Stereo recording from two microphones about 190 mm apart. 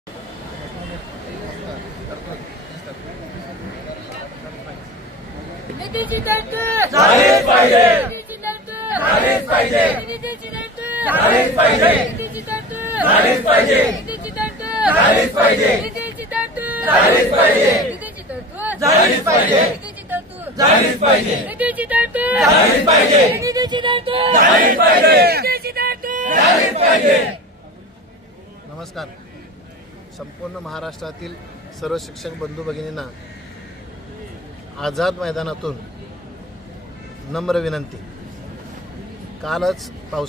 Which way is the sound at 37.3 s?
Centre (ahead or behind).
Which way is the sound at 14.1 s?
5° right (ahead or behind).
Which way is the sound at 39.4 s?
Centre (ahead or behind).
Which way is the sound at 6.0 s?
10° right (ahead or behind).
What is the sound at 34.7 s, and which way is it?
Speech, centre (ahead or behind).